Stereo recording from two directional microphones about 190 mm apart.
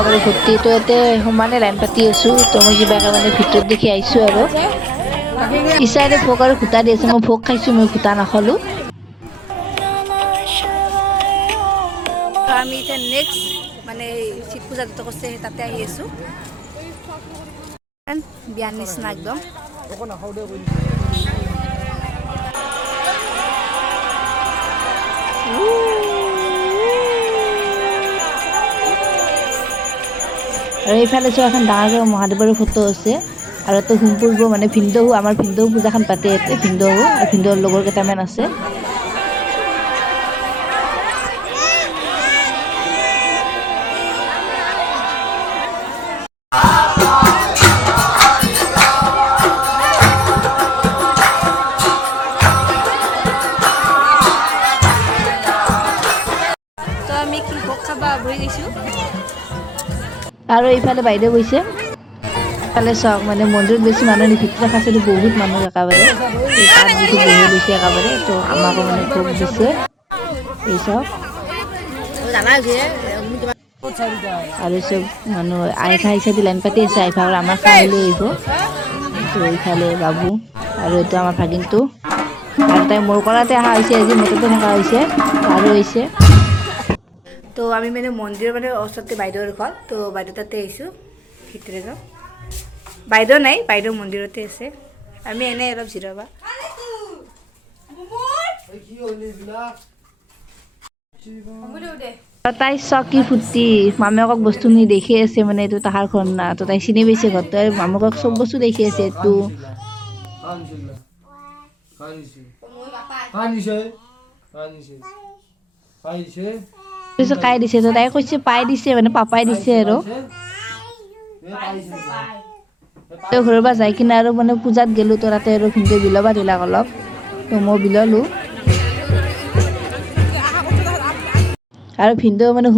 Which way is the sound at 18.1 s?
15° right (ahead or behind).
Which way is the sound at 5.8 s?
Centre (ahead or behind).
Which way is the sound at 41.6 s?
15° left (ahead or behind).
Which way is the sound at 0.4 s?
Centre (ahead or behind).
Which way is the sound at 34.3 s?
Centre (ahead or behind).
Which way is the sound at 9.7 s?
45° right (ahead or behind).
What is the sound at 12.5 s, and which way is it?
Speech, centre (ahead or behind).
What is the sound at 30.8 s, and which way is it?
Speech, centre (ahead or behind).